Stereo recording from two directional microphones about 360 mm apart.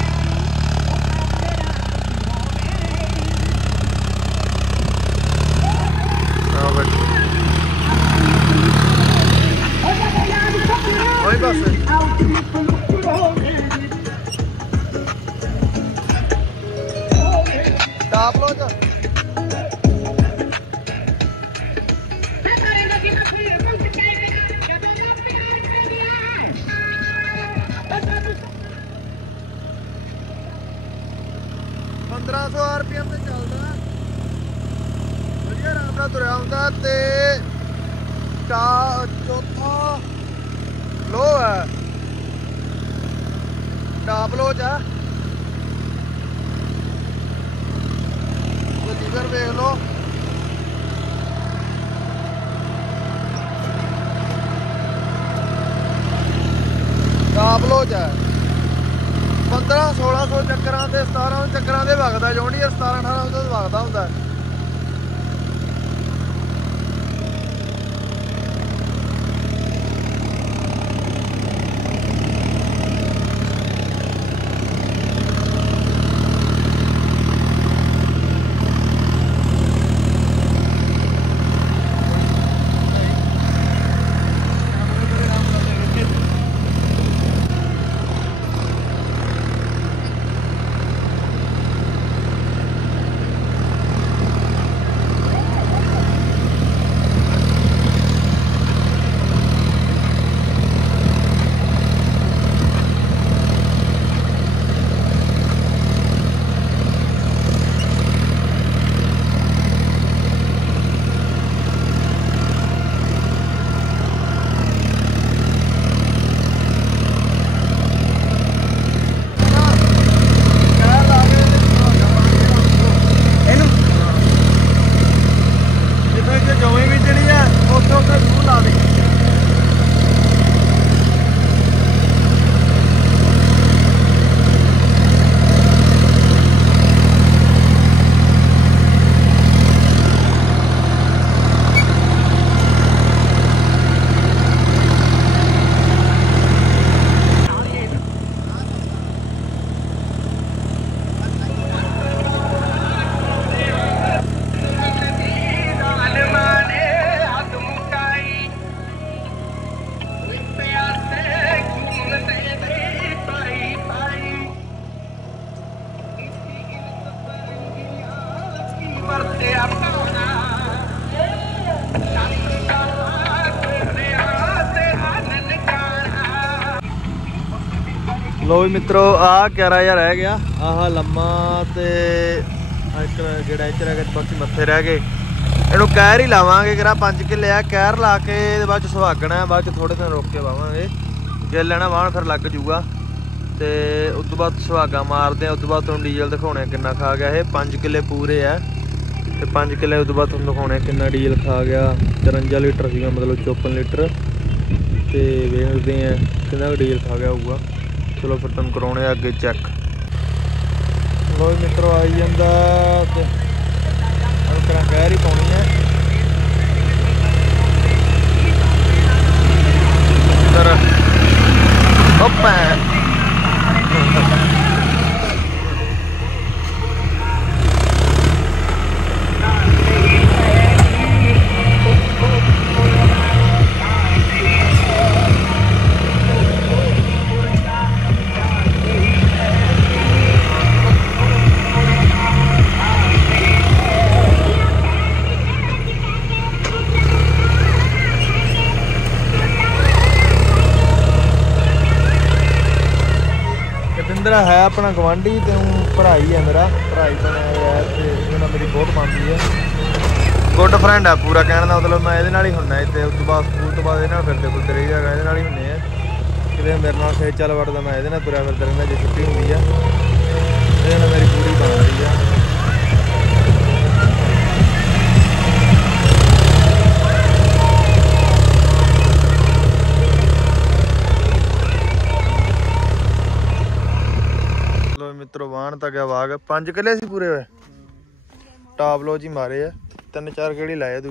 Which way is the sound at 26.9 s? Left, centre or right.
Right.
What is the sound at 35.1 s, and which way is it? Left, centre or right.
Vehicle, centre.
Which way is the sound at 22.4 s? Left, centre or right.
Right.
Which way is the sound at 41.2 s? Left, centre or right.
Centre.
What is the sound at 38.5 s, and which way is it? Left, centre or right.
Vehicle, centre.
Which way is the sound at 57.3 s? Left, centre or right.
Centre.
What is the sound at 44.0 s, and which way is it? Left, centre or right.
Vehicle, centre.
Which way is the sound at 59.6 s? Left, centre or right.
Centre.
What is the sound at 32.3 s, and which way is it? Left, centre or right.
Vehicle, centre.